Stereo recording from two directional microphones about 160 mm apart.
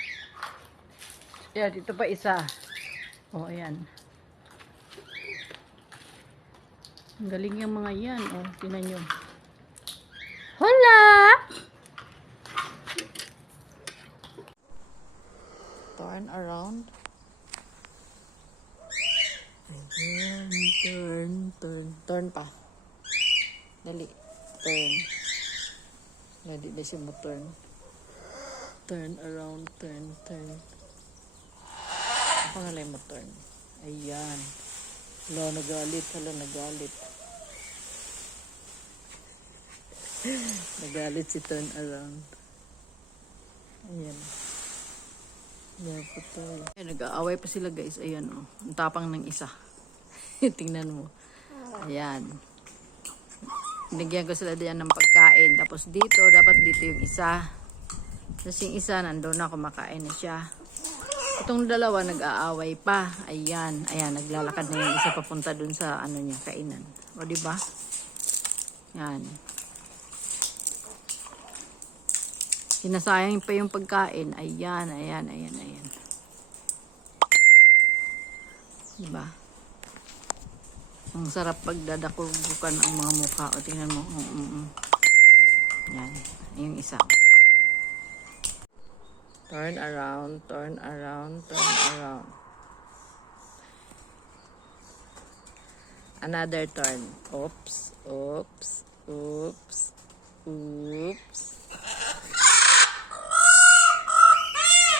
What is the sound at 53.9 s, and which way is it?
A woman's voice, 5° right (ahead or behind).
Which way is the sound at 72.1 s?
15° left (ahead or behind).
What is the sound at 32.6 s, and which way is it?
Speech, 10° left (ahead or behind).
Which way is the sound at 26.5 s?
20° left (ahead or behind).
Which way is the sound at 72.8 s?
5° right (ahead or behind).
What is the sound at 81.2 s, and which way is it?
A woman's voice, centre (ahead or behind).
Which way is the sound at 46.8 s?
Centre (ahead or behind).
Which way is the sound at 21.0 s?
20° left (ahead or behind).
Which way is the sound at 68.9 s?
5° right (ahead or behind).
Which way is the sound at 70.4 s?
15° left (ahead or behind).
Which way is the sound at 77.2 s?
90° right.